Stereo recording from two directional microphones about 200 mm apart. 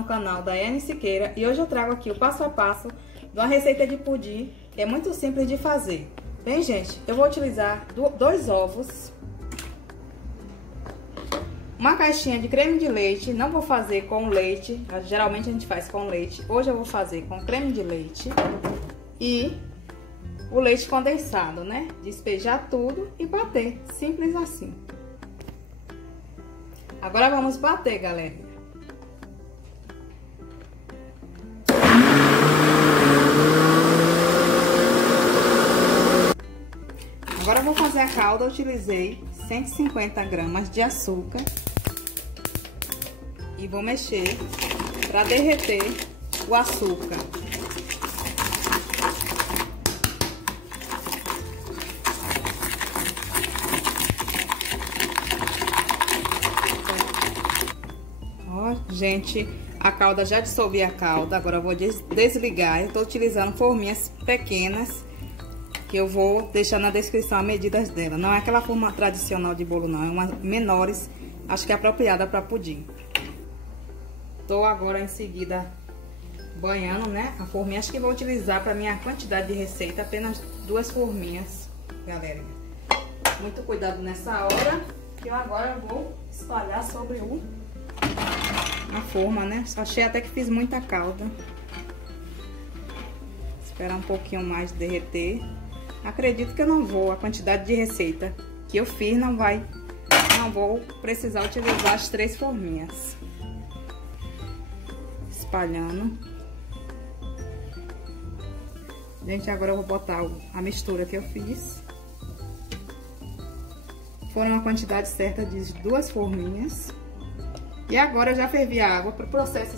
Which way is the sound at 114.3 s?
55° right (ahead or behind).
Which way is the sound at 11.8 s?
35° left (ahead or behind).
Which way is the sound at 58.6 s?
45° right (ahead or behind).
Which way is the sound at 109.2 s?
55° right (ahead or behind).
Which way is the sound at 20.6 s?
40° left (ahead or behind).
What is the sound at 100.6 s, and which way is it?
Speech, 50° right (ahead or behind).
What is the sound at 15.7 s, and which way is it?
A woman's voice, 35° left (ahead or behind).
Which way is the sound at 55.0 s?
5° left (ahead or behind).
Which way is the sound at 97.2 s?
50° right (ahead or behind).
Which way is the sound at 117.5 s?
55° right (ahead or behind).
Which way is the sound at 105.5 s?
45° right (ahead or behind).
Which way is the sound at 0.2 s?
35° left (ahead or behind).